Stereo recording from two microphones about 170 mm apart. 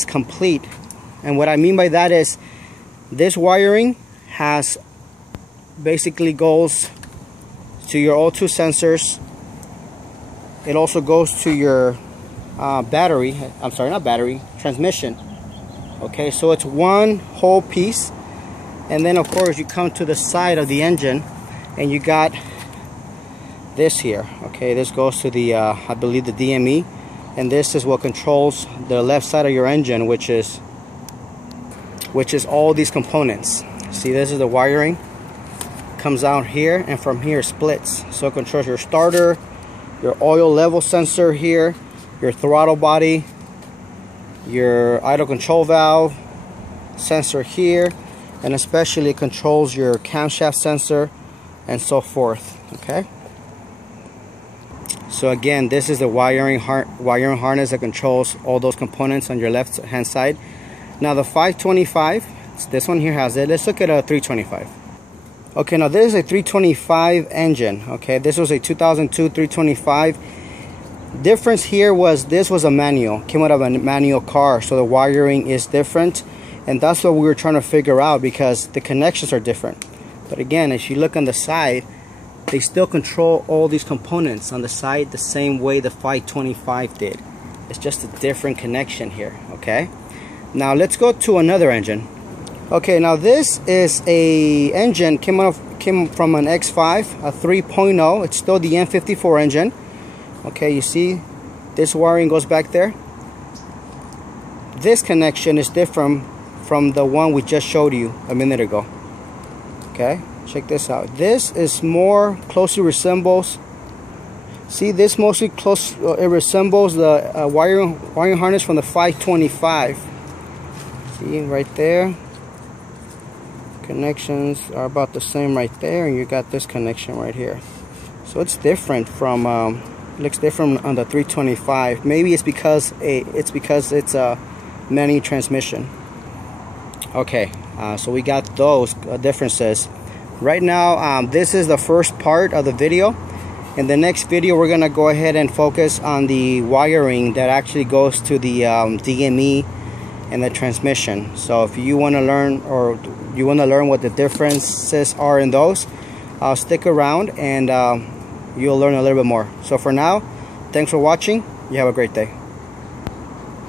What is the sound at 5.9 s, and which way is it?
Speech, centre (ahead or behind).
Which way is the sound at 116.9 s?
5° left (ahead or behind).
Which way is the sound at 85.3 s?
35° right (ahead or behind).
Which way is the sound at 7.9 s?
Centre (ahead or behind).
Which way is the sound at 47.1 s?
Centre (ahead or behind).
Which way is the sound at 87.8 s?
5° left (ahead or behind).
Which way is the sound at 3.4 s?
Centre (ahead or behind).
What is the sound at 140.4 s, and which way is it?
Speech, 5° right (ahead or behind).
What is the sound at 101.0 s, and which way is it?
Speech, 5° right (ahead or behind).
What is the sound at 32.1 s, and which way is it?
Speech, centre (ahead or behind).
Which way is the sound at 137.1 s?
Centre (ahead or behind).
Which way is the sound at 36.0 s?
Centre (ahead or behind).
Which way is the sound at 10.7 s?
5° right (ahead or behind).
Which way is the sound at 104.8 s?
Centre (ahead or behind).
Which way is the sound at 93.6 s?
Centre (ahead or behind).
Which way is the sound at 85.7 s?
20° right (ahead or behind).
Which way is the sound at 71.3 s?
5° right (ahead or behind).